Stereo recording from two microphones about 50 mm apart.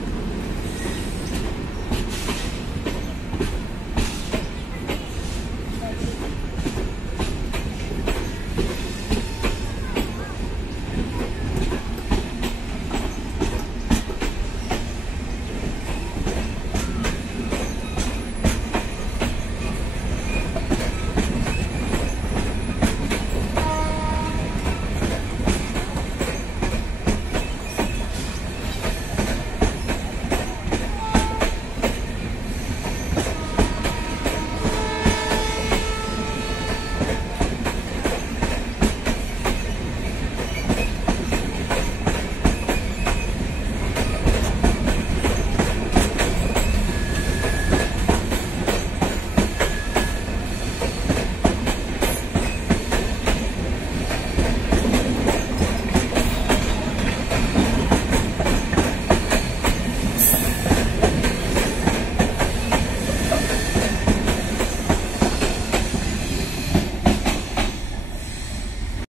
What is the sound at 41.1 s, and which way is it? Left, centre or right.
Train, right.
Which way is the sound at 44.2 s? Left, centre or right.
Right.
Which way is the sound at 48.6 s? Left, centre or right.
Right.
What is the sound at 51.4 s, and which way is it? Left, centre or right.
Train, right.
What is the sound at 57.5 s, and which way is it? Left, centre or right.
Train, right.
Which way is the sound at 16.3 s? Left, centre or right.
Centre.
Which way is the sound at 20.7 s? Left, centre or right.
Right.